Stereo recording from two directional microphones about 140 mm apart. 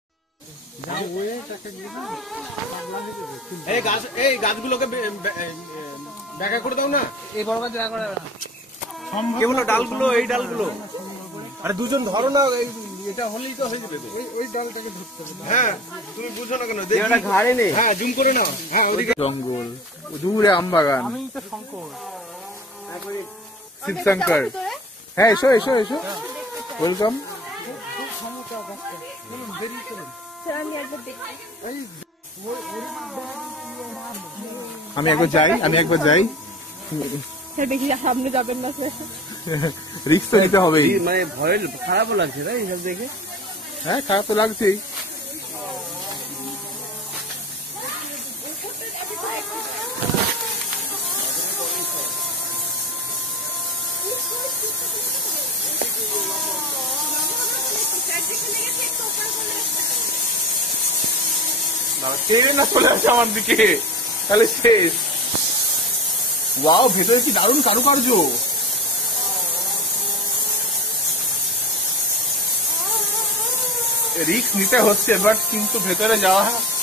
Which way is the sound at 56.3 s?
Centre (ahead or behind).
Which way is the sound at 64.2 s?
25° left (ahead or behind).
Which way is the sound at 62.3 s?
30° right (ahead or behind).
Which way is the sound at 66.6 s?
30° left (ahead or behind).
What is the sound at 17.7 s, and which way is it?
Speech, 75° left (ahead or behind).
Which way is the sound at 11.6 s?
25° right (ahead or behind).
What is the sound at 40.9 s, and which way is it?
Speech, 90° right.